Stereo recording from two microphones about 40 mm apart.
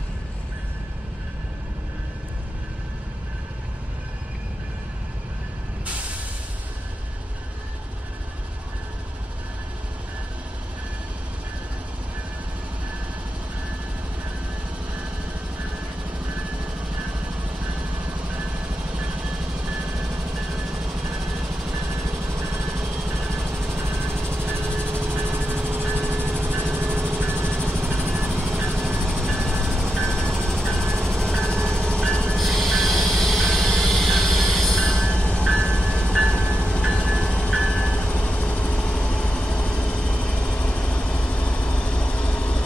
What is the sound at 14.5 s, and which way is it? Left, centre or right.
Vehicle, right.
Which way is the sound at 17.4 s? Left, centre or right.
Right.